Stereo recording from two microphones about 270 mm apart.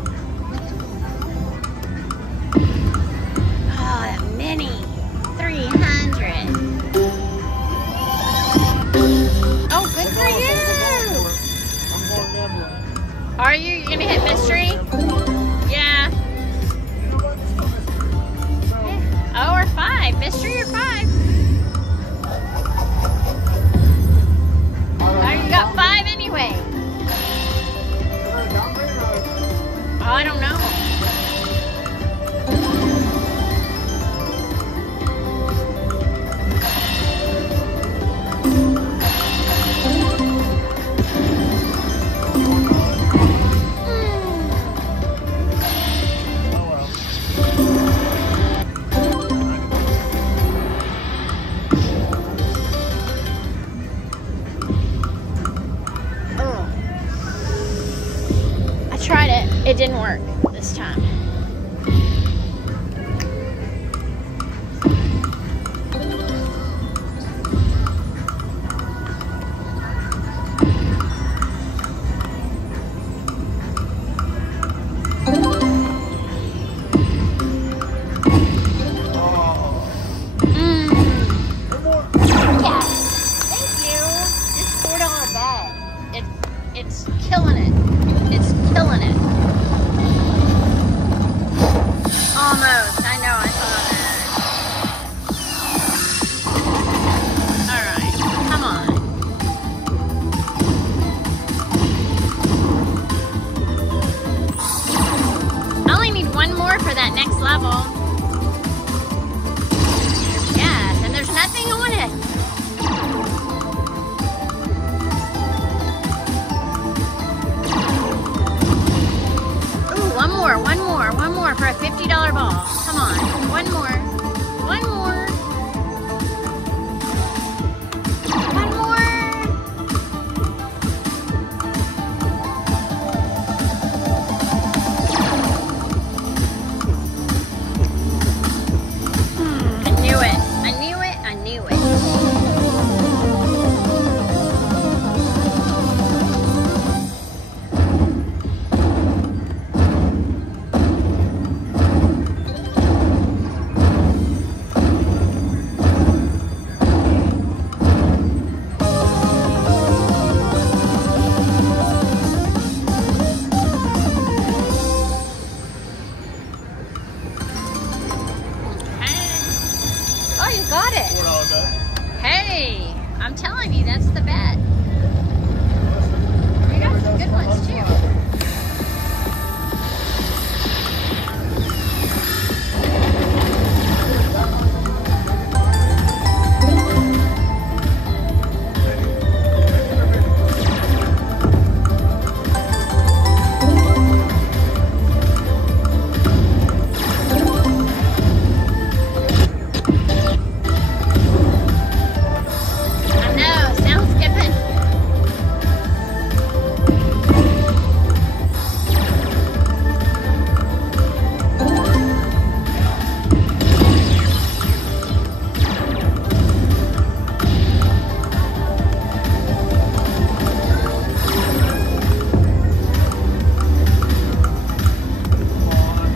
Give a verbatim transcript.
Oh, the Mini three hundred. Oh, good for you. Are you? You're gonna hit Mystery? Yeah. Oh, or five. Mystery or five. Oh, you got five anyway. Oh, I don't know. It didn't work this time. For that next level. Yes, and there's nothing on it. Ooh, one more, one more, one more for a fifty dollar ball. Come on, one more, one more. One more. Got it. Hey, I'm telling you, that's the bet. We got some good ones too.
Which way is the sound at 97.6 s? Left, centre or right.
Centre.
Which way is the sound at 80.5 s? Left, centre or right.
Centre.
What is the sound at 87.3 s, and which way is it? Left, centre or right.
Music, centre.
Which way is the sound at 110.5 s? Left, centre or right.
Centre.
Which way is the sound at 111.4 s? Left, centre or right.
Centre.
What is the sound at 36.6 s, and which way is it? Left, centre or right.
Music, left.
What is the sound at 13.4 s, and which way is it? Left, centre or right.
Music, centre.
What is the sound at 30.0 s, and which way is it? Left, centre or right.
Music, centre.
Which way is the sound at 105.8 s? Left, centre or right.
Centre.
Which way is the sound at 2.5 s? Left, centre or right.
Centre.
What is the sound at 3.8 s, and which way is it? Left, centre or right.
Music, centre.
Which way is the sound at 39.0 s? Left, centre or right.
Left.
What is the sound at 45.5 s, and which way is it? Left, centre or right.
Music, left.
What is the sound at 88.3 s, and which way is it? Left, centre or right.
Vehicle, centre.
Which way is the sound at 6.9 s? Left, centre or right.
Left.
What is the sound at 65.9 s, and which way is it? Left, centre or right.
Music, left.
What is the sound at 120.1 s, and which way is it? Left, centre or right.
Music, centre.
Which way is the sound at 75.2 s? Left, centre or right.
Centre.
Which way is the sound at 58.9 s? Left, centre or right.
Centre.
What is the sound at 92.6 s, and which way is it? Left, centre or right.
Music, centre.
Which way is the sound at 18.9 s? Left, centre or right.
Centre.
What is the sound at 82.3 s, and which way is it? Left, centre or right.
Ding, centre.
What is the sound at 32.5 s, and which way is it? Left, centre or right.
Music, left.